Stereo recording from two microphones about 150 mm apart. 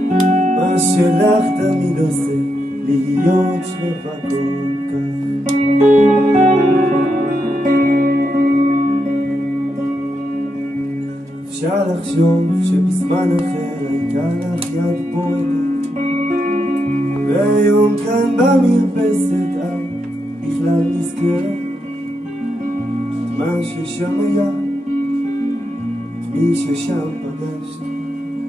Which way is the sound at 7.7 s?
65° right (ahead or behind).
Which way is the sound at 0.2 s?
55° right (ahead or behind).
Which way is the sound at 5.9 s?
60° right (ahead or behind).